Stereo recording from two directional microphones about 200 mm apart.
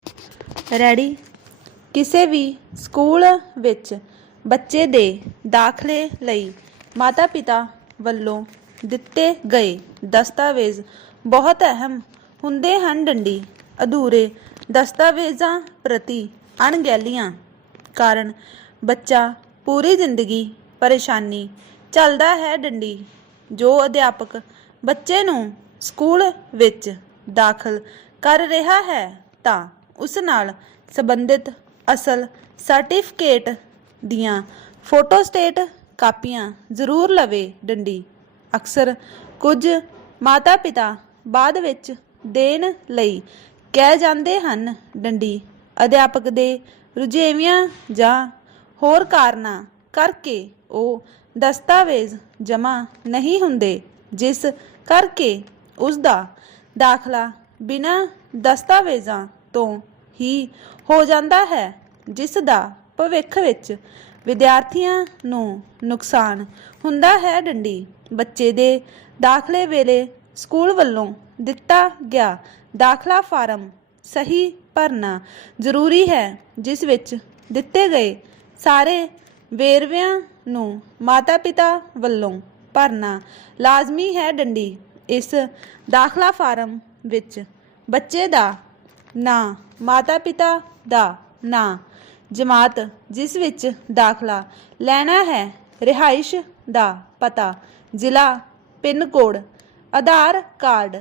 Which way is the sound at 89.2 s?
40° right (ahead or behind).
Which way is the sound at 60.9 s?
35° right (ahead or behind).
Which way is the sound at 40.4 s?
35° right (ahead or behind).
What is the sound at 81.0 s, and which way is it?
A woman's voice, 35° right (ahead or behind).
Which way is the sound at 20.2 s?
30° right (ahead or behind).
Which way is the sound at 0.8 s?
40° right (ahead or behind).